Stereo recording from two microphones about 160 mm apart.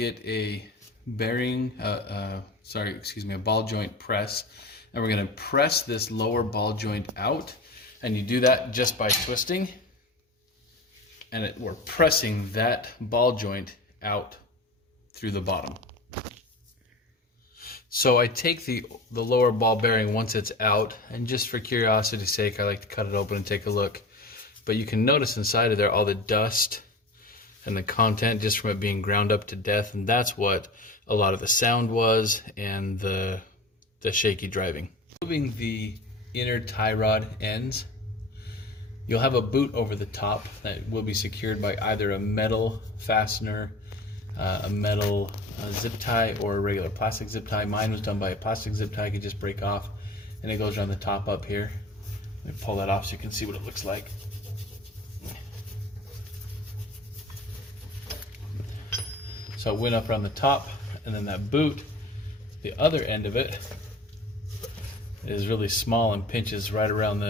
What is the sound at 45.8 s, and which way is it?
Speech, 60° left (ahead or behind).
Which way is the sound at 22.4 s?
70° left (ahead or behind).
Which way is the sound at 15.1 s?
80° left.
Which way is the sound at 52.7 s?
55° left (ahead or behind).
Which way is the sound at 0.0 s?
90° left.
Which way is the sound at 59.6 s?
65° left (ahead or behind).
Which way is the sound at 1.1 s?
80° left.